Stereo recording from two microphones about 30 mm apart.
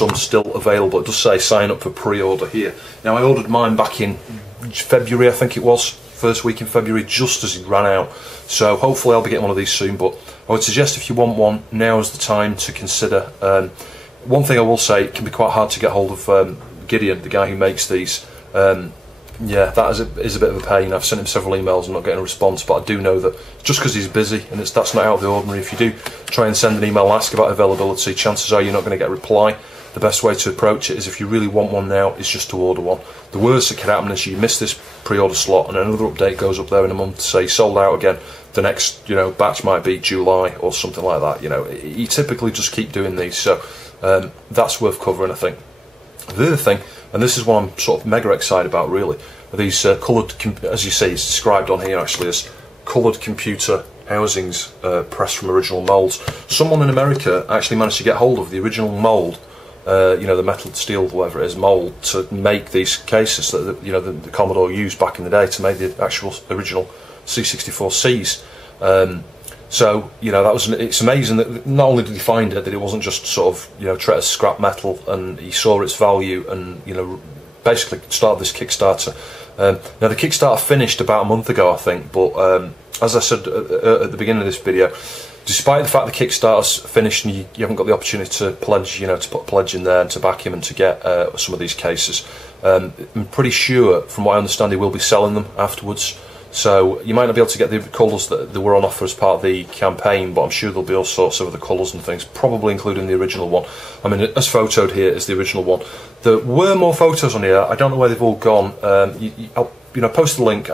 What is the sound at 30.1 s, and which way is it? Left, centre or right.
Speech, centre.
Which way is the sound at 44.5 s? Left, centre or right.
Centre.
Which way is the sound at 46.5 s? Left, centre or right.
Centre.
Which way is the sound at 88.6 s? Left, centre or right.
Centre.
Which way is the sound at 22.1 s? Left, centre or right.
Centre.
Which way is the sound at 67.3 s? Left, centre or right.
Centre.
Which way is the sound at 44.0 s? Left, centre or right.
Centre.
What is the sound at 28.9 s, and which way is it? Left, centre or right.
Speech, centre.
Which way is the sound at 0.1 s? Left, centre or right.
Centre.